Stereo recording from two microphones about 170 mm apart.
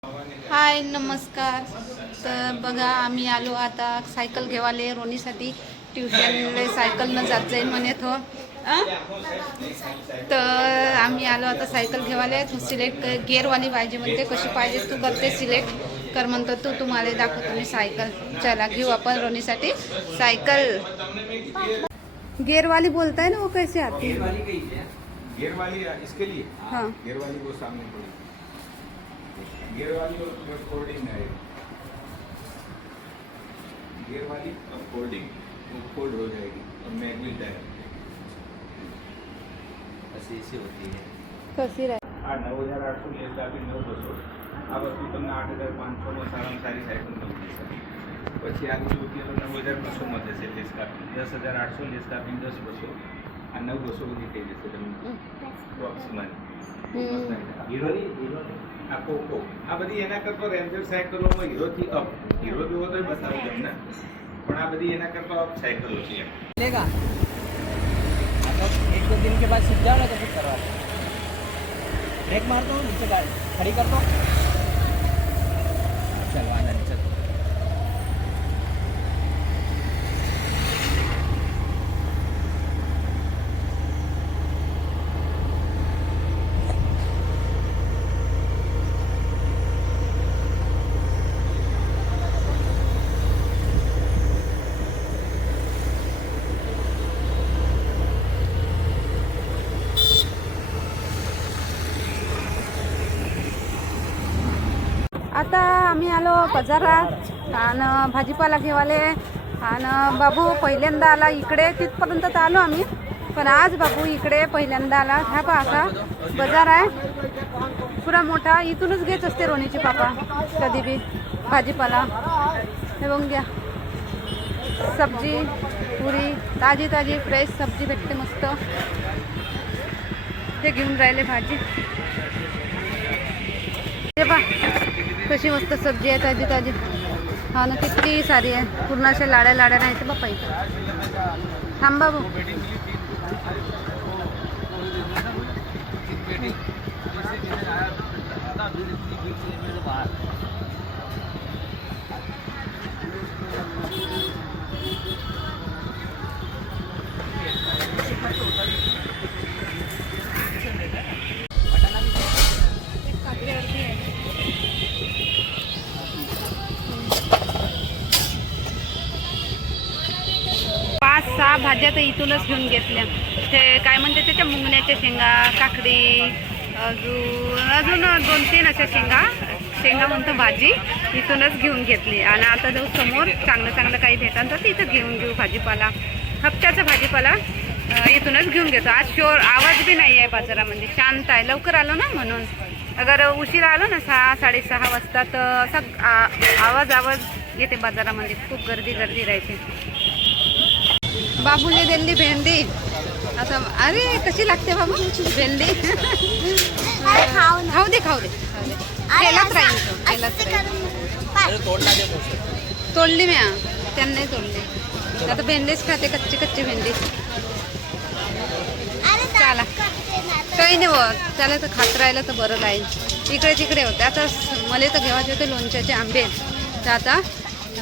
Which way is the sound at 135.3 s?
25° left (ahead or behind).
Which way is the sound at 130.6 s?
40° left (ahead or behind).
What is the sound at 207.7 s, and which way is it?
Speech, 5° right (ahead or behind).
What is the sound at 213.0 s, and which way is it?
Speech, 10° left (ahead or behind).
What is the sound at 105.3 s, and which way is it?
A woman's voice, 15° left (ahead or behind).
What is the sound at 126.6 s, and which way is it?
Speech, 15° left (ahead or behind).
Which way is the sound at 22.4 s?
15° left (ahead or behind).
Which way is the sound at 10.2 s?
Centre (ahead or behind).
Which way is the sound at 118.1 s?
10° left (ahead or behind).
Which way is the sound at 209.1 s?
Centre (ahead or behind).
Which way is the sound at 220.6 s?
5° left (ahead or behind).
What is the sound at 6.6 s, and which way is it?
A woman's voice, 5° left (ahead or behind).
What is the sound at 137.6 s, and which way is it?
Speech, 30° left (ahead or behind).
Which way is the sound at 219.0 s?
25° right (ahead or behind).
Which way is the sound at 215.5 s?
Centre (ahead or behind).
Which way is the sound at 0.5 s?
Centre (ahead or behind).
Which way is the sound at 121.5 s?
15° left (ahead or behind).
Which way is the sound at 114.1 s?
10° left (ahead or behind).